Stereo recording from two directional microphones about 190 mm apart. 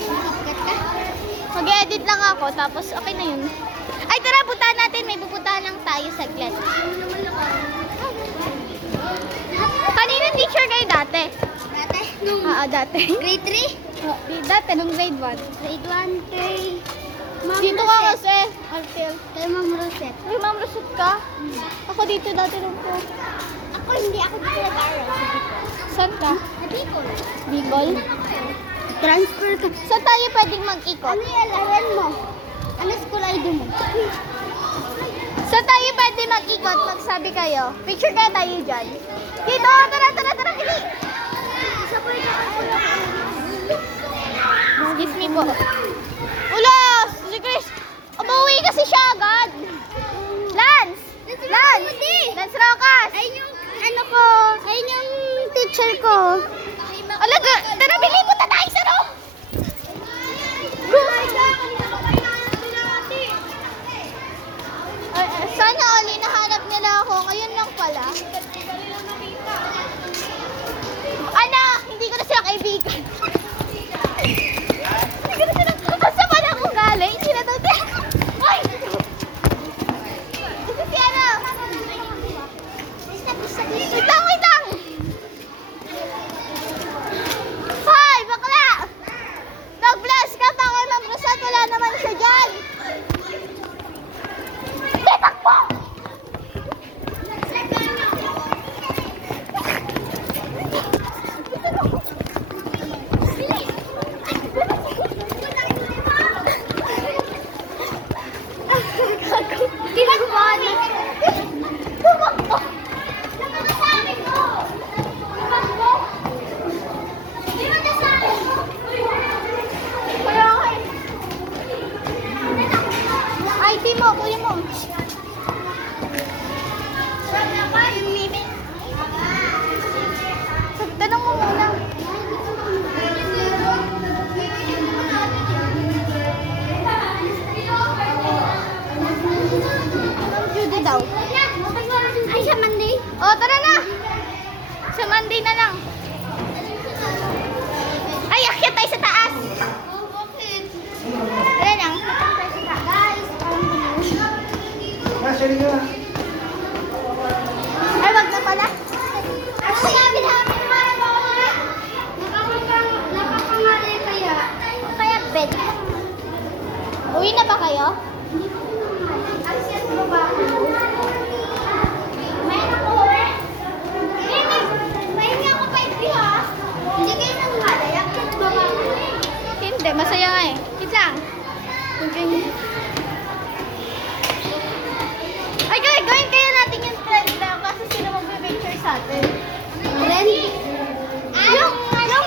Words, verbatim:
Mag-edit lang ako, tapos okay na yun. Ay, tara, puntahan natin. May pupuntahan lang tayo saglit. Kanina teacher kayo dati? Dati? Nung Oo, dati. grade three? Oh, dati, nung grade one. Grade one kay Ma'am Dito ka kasi, Artel. Kay Ma'am Rosette. Kay Ma'am Rosette ka? Hmm. Ako dito dati nung po. Ako hindi, ako dito nag-aaral. Saan ka? Sa Bicol. Bicol? Transfer ka. Saan tayo pwedeng mag-ikot? Ano yung L R N mo? Ano school I D mo? Saan tayo pwede mag-ikot? Magsabi kayo. Picture kaya tayo dyan. Dito! Tara, tara, tara! Bili! Excuse me po. Ulos! Si Chris! Umuwi kasi siya agad! Lance! Lance! Lance Rocas! Ayun yung ano ko. Ayun yung teacher ko. Alaga! Tara, bili! Punta tayo sa room! Sana Oli, nahanap nila ako. Ngayon lang pala. Ana, hindi ko na sila kaibigan. Hindi ko na sila. Basta pala akong galing. Hindi na daw sila. Ay! Ito si ano? Wait lang, wait lang! Hoy, bakla! Nag-bless ka pa kay Ma'am Rosette. Wala naman siya dyan. Takbo! Ay, di mo, kuya mo. Tanong mo muna. Ma'am Judy daw. Ay, sa Monday? O, tara na. Sa Monday na lang. Ay, akyat tayo sa taas. Oh, bakit? Tara lang. Guys, Nasaan ka? Ay, wag na pala. Ano sinabi namin? Nakapangalan kaya. Kaya bed. Uwi na ba kayo? Hindi ko pangalan. Ang siya sa baba. May nakuha. May hindi ako pa ipiha. Hindi kayo nang malaya. Ang baba. Hindi, masaya nga eh. Kit lang. Ay, gawin, gawin kaya natin yung trend lang kasi sila mag-picture sa atin. Trend? Yung, yung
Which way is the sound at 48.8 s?
25° left (ahead or behind).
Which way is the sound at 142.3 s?
60° left (ahead or behind).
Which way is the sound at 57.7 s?
10° right (ahead or behind).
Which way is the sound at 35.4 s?
5° right (ahead or behind).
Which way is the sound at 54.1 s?
20° right (ahead or behind).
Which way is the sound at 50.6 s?
20° left (ahead or behind).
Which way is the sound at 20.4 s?
10° right (ahead or behind).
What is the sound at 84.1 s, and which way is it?
Children playing, 5° right (ahead or behind).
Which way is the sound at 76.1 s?
10° left (ahead or behind).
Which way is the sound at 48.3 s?
5° left (ahead or behind).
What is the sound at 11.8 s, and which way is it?
Child singing, 55° left (ahead or behind).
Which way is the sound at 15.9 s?
25° left (ahead or behind).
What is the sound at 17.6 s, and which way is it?
A child's voice, 15° right (ahead or behind).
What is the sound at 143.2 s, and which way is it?
Children playing, 20° left (ahead or behind).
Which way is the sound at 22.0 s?
25° right (ahead or behind).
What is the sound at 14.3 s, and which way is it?
A child's voice, 15° right (ahead or behind).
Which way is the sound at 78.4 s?
25° right (ahead or behind).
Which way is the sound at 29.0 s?
35° left (ahead or behind).